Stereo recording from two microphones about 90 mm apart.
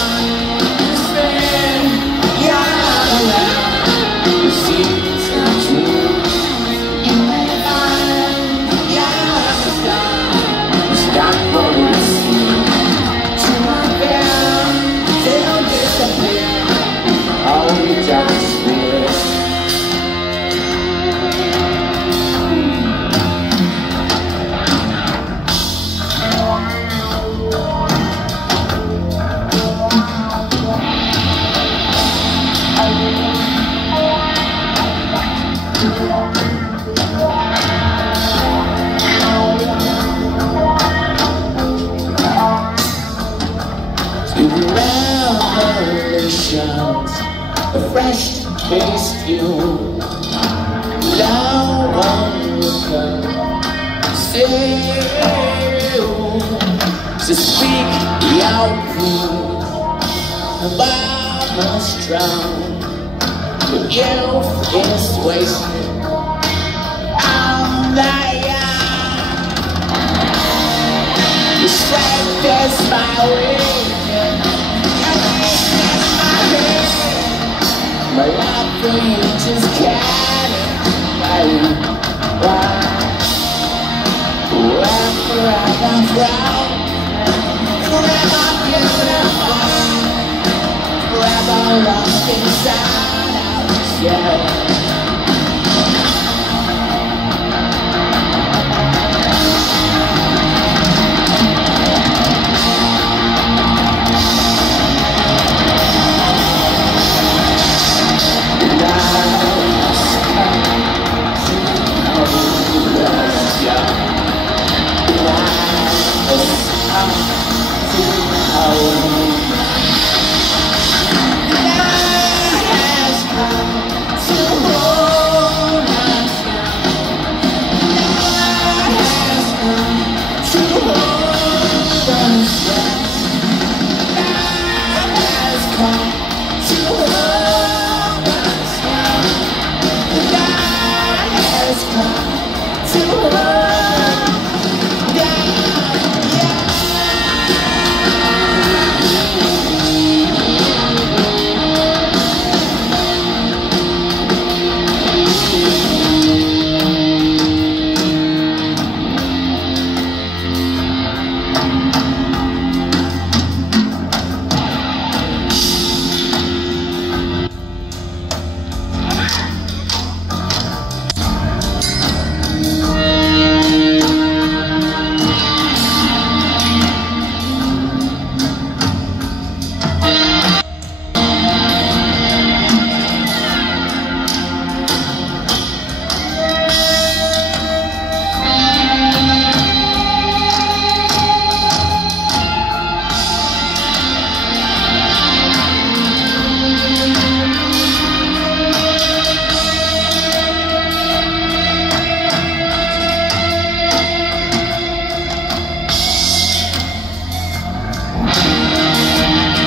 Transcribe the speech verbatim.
A fresh taste you now on the say to speak out the I must drown. The youth is wasted on the young. The strength is my weakness, your weakness my pain. My love for you just can't why wherever I come from, forever beautiful, forever lost inside out, yeah.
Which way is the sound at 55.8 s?
Centre (ahead or behind).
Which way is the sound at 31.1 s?
Centre (ahead or behind).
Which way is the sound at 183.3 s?
15° right (ahead or behind).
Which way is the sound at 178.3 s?
5° right (ahead or behind).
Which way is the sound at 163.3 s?
5° right (ahead or behind).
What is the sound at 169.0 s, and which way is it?
Music, centre (ahead or behind).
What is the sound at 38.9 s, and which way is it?
Music, 5° right (ahead or behind).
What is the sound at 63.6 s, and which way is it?
Music, centre (ahead or behind).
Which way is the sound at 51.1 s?
5° right (ahead or behind).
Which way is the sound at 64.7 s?
Centre (ahead or behind).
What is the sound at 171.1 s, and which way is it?
Music, 5° right (ahead or behind).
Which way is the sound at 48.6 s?
Centre (ahead or behind).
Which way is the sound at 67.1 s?
Centre (ahead or behind).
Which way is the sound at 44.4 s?
5° right (ahead or behind).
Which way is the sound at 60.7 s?
Centre (ahead or behind).